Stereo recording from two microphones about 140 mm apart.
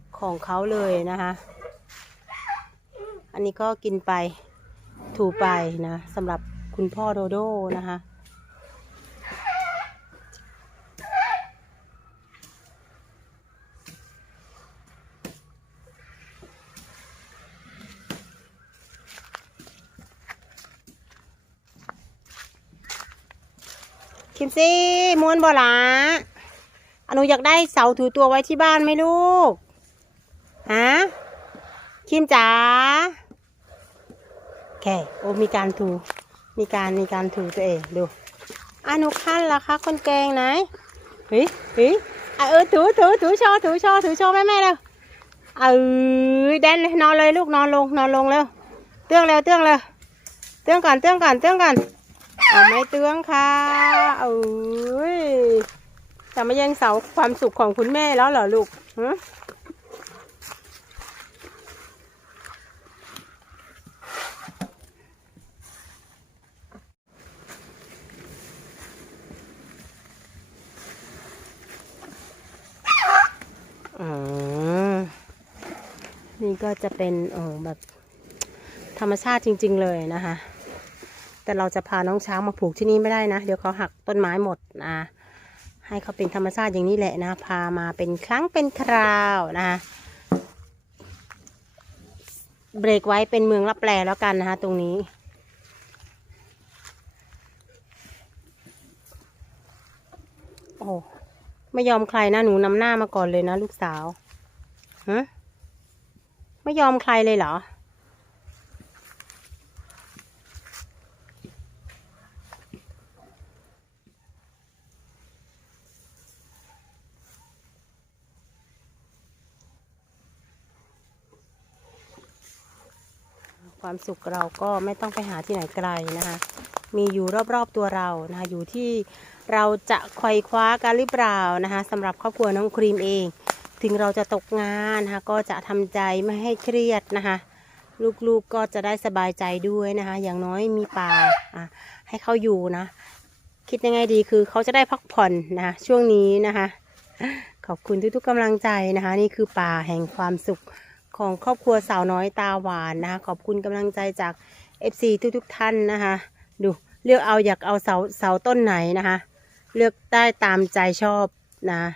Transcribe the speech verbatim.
ของเขาเลยนะคะอันนี้ก็กินไปถูไปนะสำหรับคุณพ่อโดโด้นะคะคิมซี่ม้วนบ่หลาอนุอยากได้เสาถูตัวไว้ที่บ้านไหมลูกฮะคิมจ๋าแค่โอ้มีการถูมีการมีการถูตัวเองดูอนุขั้นละคะคนเก่งไหนเฮ้ยเฮ้ยเออถูถูถูโชว์ถูโชว์ถูโชว์แม่แม่เร็วเออแดนเลยนอนเลยลูกนอนลงนอนลงเร็วเตื้องเร็วเตื้องเร็วเตื้องก่อนเตื้องก่อนเตื้องก่อนเอาไม่เตื้องค่ะเอ้ยจะมาแย่งเสาความสุขของคุณแม่แล้วเหรอลูกฮะนี่ก็จะเป็นเออแบบธรรมชาติจริงๆเลยนะคะแต่เราจะพาน้องช้างมาผูกที่นี่ไม่ได้นะเดี๋ยวเขาหักต้นไม้หมดนะให้เขาเป็นธรรมชาติอย่างนี้แหละนะพามาเป็นครั้งเป็นคราวนะเบรกไว้เป็นเมืองลับแลแล้วกันนะคะตรงนี้โอ้ไม่ยอมใครนะหนูนำหน้ามาก่อนเลยนะลูกสาวฮะไม่ยอมใครเลยเหรอความสุขเราก็ไม่ต้องไปหาที่ไหนไกลนะคะมีอยู่รอบๆตัวเรานะคะอยู่ที่เราจะไขว่คว้ากันหรือเปล่านะคะสำหรับครอบครัวน้องครีมเองถึงเราจะตกงานนะคะก็จะทำใจไม่ให้เครียดนะคะลูกๆ ก็จะได้สบายใจด้วยนะคะอย่างน้อยมีป่าอ่ะให้เขาอยู่นะคิดยังไงดีคือเขาจะได้พักผ่อนนะช่วงนี้นะคะขอบคุณทุกๆกำลังใจนะคะนี่คือป่าแห่งความสุขของครอบครัวสาวน้อยตาหวานนะคะขอบคุณกำลังใจจาก เอฟ ซี ทุกๆท่านนะคะดูเลือกเอาอยากเอาเสาเสาต้นไหนนะคะเลือกได้ตามใจชอบนะ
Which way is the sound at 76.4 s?
5° left (ahead or behind).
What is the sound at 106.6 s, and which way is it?
Speech, 5° left (ahead or behind).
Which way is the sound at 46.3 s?
Centre (ahead or behind).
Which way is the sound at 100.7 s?
5° left (ahead or behind).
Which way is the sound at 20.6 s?
25° right (ahead or behind).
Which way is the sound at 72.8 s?
15° right (ahead or behind).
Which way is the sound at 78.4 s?
Centre (ahead or behind).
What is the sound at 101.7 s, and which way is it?
Speech, centre (ahead or behind).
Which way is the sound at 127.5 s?
10° left (ahead or behind).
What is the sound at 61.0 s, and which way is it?
Splash, 15° right (ahead or behind).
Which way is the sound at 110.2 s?
20° right (ahead or behind).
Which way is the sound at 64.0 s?
Centre (ahead or behind).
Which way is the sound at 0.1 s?
Centre (ahead or behind).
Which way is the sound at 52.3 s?
25° right (ahead or behind).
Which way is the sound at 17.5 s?
Centre (ahead or behind).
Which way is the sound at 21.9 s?
10° left (ahead or behind).